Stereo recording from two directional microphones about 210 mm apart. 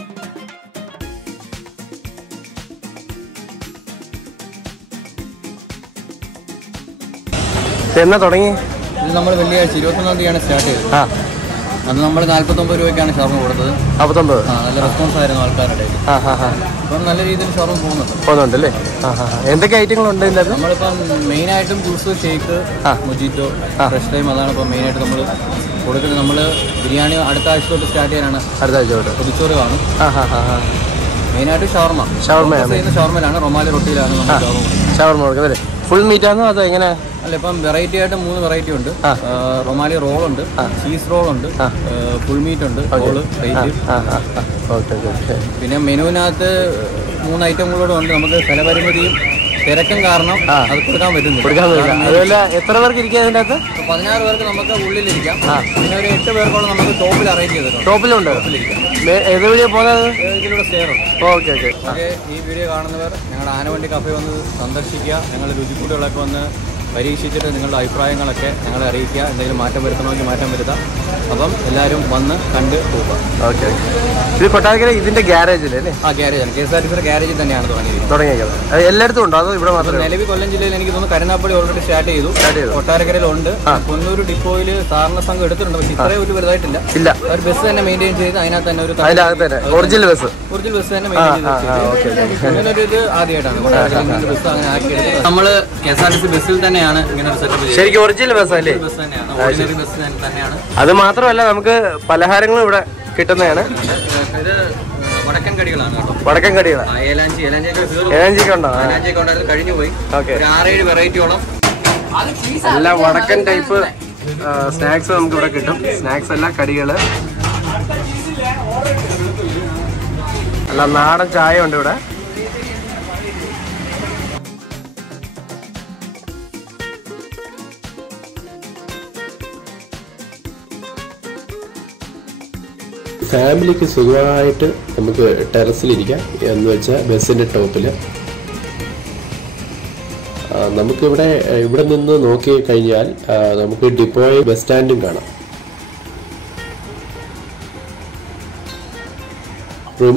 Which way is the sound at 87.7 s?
15° right (ahead or behind).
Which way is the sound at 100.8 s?
Centre (ahead or behind).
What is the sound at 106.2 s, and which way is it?
Speech, 5° right (ahead or behind).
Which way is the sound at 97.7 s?
5° right (ahead or behind).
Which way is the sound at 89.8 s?
15° right (ahead or behind).